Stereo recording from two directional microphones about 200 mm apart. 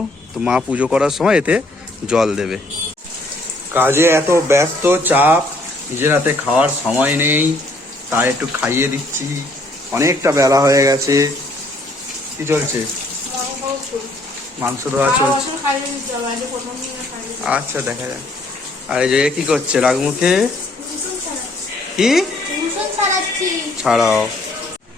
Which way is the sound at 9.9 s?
15° right (ahead or behind).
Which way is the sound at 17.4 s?
10° right (ahead or behind).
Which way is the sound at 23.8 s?
Centre (ahead or behind).